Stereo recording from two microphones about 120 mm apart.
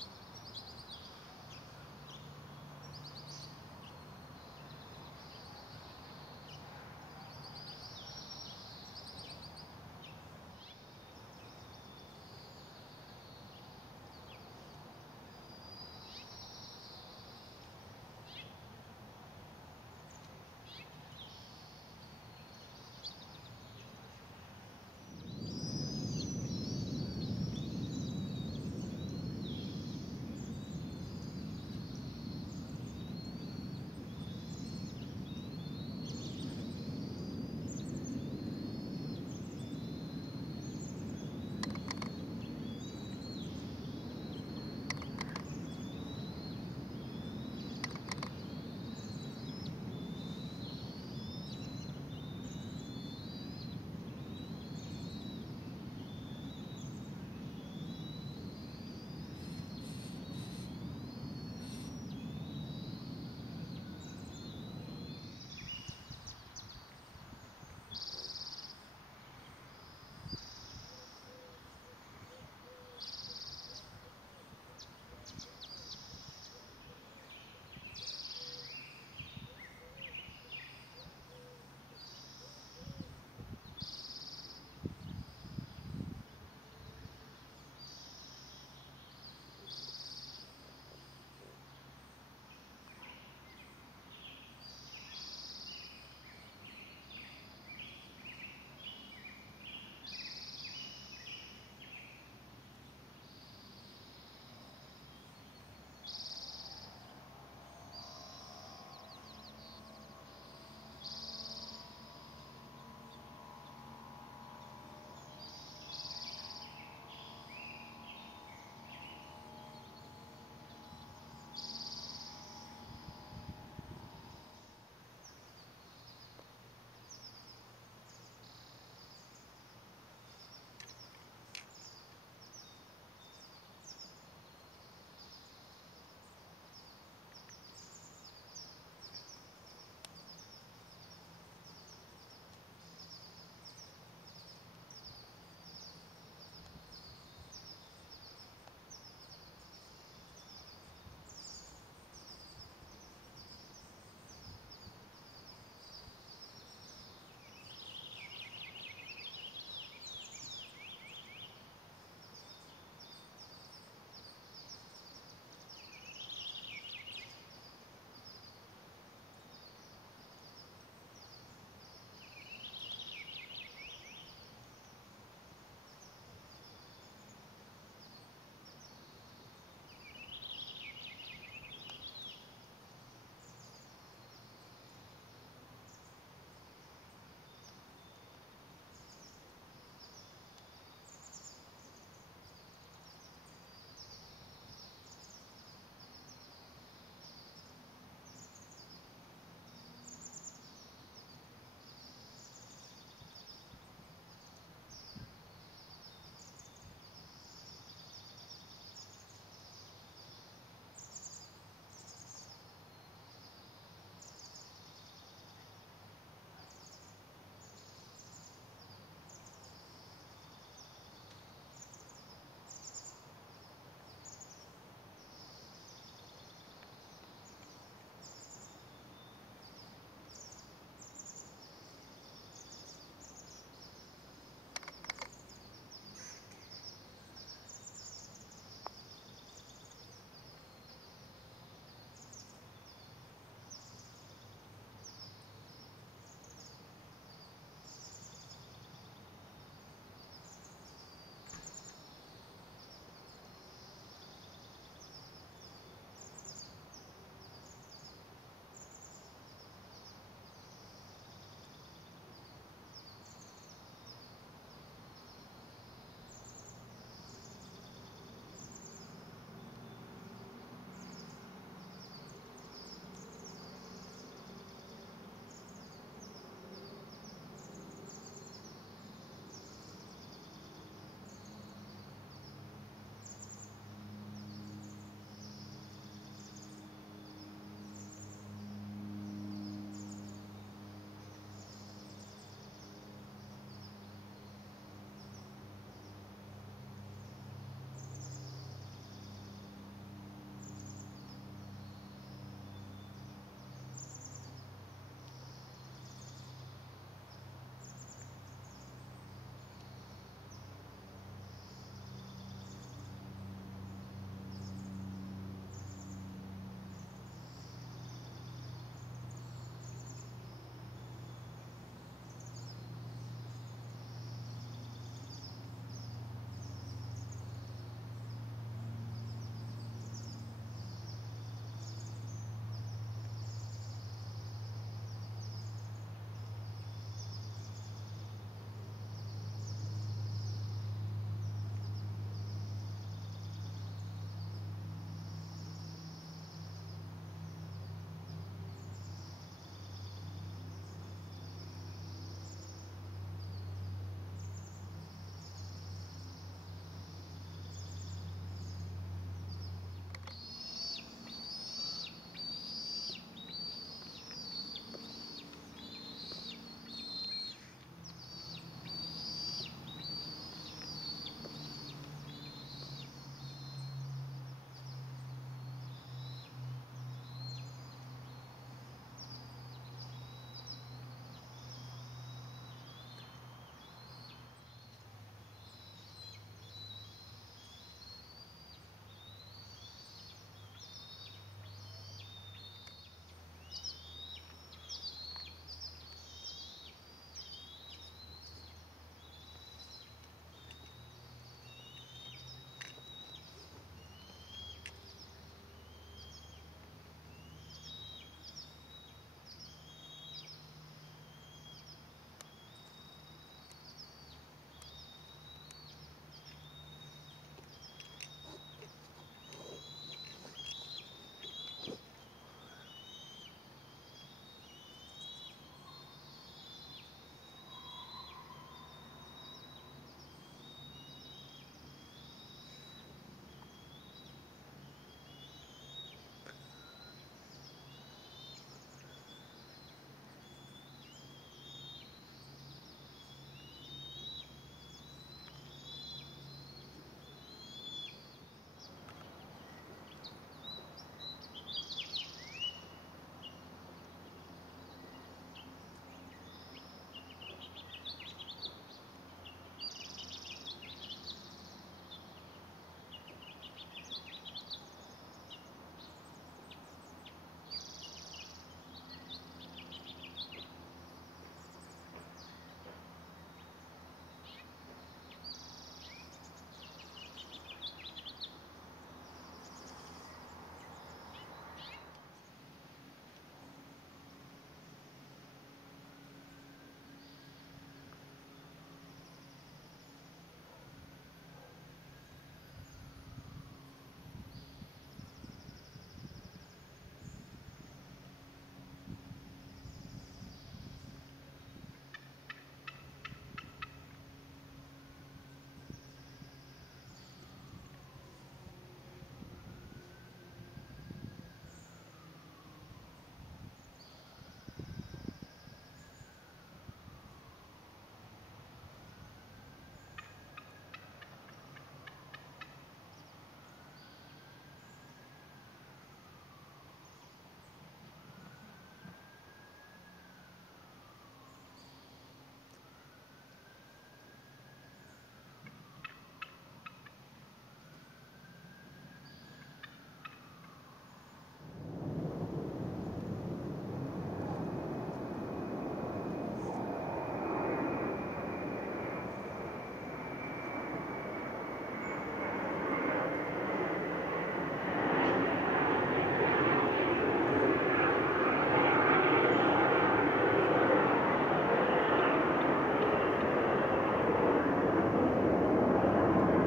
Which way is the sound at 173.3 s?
20° right (ahead or behind).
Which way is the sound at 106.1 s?
30° left (ahead or behind).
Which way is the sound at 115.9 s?
30° left (ahead or behind).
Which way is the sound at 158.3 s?
20° right (ahead or behind).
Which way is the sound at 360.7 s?
Centre (ahead or behind).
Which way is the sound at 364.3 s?
Centre (ahead or behind).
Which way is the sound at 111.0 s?
30° left (ahead or behind).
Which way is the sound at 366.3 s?
Centre (ahead or behind).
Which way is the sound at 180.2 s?
20° right (ahead or behind).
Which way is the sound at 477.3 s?
5° left (ahead or behind).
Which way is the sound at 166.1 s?
20° right (ahead or behind).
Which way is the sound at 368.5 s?
Centre (ahead or behind).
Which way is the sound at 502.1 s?
Centre (ahead or behind).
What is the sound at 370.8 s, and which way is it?
Bird, centre (ahead or behind).